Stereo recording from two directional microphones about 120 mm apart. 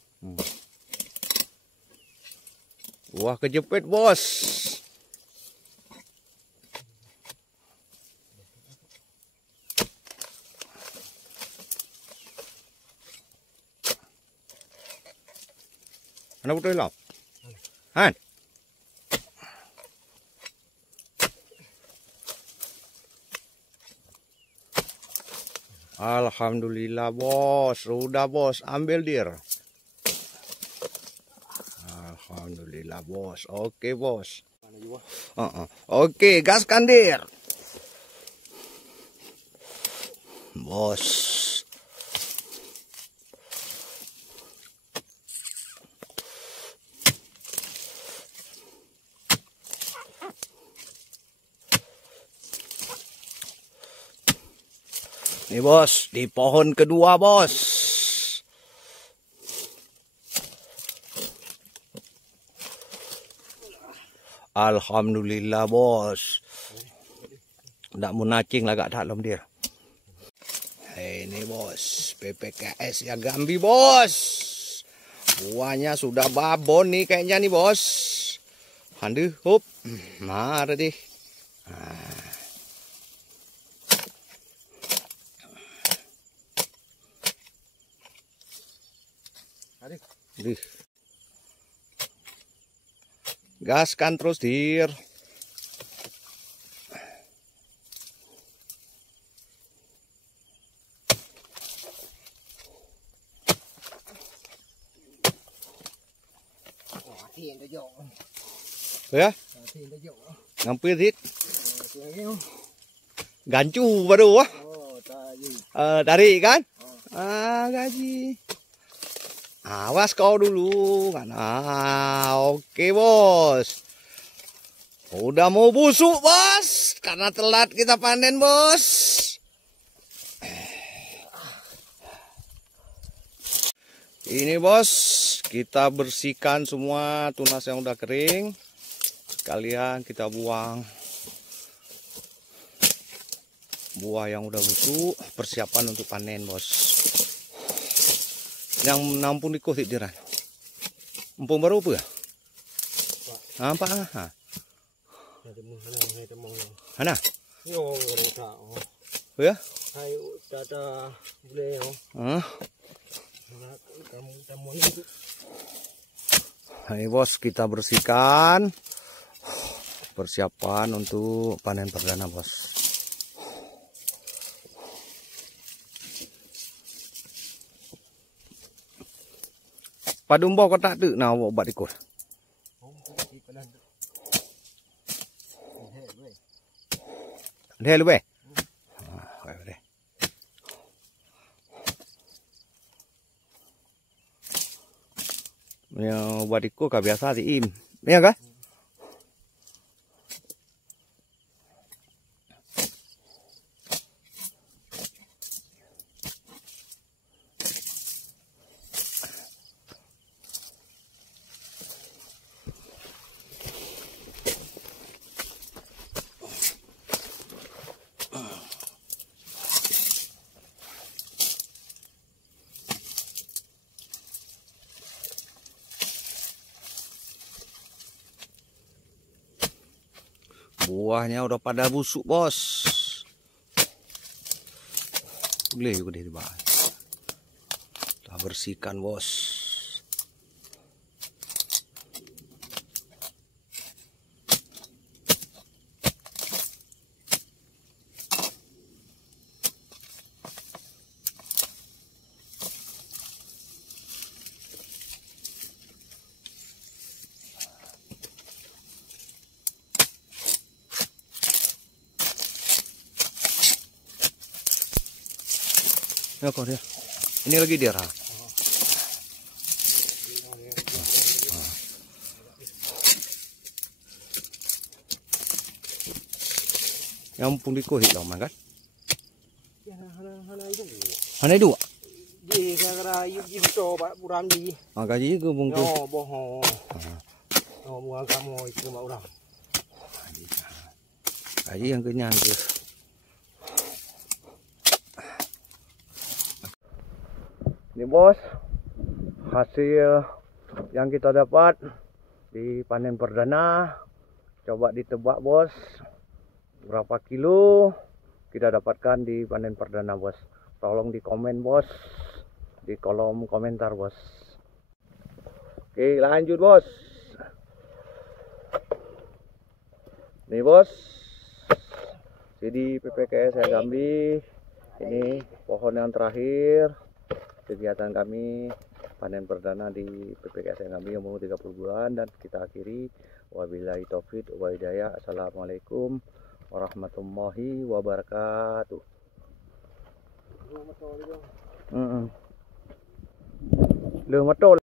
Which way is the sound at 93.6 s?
Centre (ahead or behind).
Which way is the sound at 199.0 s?
20° left (ahead or behind).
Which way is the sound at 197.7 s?
20° left (ahead or behind).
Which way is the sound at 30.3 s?
Centre (ahead or behind).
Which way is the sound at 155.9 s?
35° right (ahead or behind).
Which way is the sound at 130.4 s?
Centre (ahead or behind).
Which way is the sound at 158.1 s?
35° right (ahead or behind).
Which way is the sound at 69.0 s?
15° left (ahead or behind).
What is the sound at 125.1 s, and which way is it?
Speech, centre (ahead or behind).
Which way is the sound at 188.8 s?
20° left (ahead or behind).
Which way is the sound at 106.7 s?
Centre (ahead or behind).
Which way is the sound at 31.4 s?
25° left (ahead or behind).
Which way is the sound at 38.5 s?
Centre (ahead or behind).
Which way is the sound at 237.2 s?
5° right (ahead or behind).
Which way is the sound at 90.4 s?
Centre (ahead or behind).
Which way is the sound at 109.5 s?
10° right (ahead or behind).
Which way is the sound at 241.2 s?
5° right (ahead or behind).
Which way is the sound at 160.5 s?
60° right (ahead or behind).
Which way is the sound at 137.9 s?
Centre (ahead or behind).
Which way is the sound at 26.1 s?
10° left (ahead or behind).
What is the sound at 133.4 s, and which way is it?
Snake, 55° right (ahead or behind).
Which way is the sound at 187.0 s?
20° left (ahead or behind).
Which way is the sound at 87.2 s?
Centre (ahead or behind).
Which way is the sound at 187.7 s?
20° left (ahead or behind).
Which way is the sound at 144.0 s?
Centre (ahead or behind).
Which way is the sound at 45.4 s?
20° left (ahead or behind).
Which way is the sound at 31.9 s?
10° left (ahead or behind).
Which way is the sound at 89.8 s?
20° left (ahead or behind).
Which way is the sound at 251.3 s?
10° left (ahead or behind).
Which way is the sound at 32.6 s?
5° left (ahead or behind).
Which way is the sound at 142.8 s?
15° right (ahead or behind).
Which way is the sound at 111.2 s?
20° right (ahead or behind).